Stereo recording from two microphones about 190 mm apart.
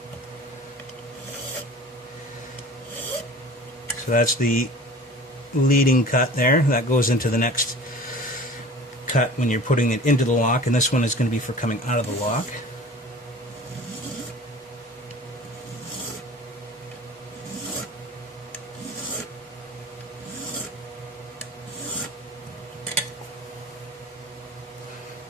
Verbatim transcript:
So that's the leading cut there. That goes into the next cut when you're putting it into the lock, and this one is going to be for coming out of the lock.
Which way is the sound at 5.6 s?
50° left (ahead or behind).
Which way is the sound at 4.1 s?
45° left (ahead or behind).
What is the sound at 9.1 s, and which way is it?
Speech, 40° left (ahead or behind).